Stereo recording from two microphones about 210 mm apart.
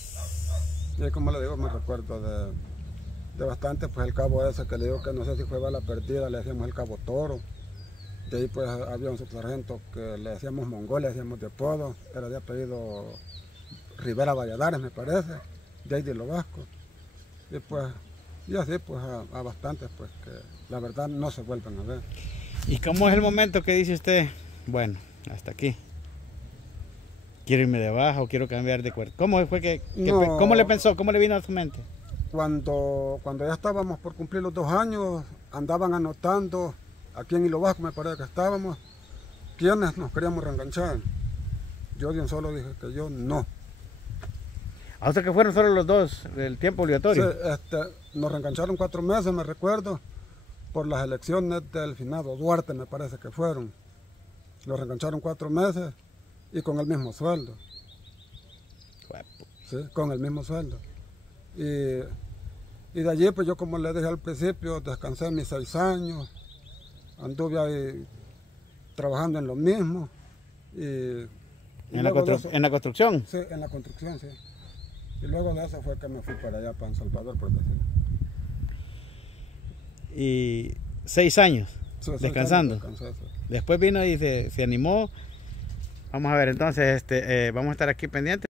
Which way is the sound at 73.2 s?
50° left (ahead or behind).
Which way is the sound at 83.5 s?
35° left (ahead or behind).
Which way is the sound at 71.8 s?
30° left (ahead or behind).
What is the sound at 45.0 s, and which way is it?
Speech, 20° left (ahead or behind).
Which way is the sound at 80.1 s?
40° left (ahead or behind).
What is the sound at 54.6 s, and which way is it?
A man's voice, centre (ahead or behind).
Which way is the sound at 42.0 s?
Centre (ahead or behind).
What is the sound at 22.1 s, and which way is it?
Speech, 35° left (ahead or behind).